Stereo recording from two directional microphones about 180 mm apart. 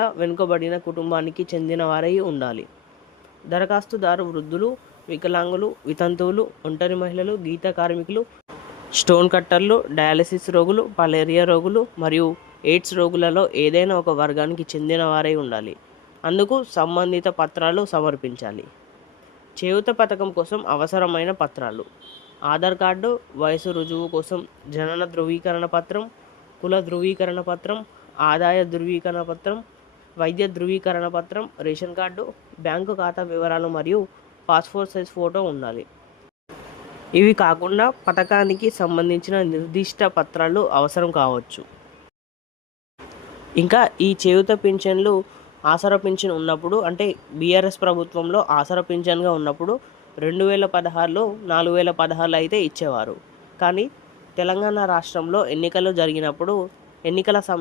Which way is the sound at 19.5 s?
50° left (ahead or behind).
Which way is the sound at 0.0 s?
55° left (ahead or behind).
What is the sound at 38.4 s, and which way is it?
Speech, 55° left (ahead or behind).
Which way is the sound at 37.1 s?
60° left (ahead or behind).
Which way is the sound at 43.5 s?
45° left (ahead or behind).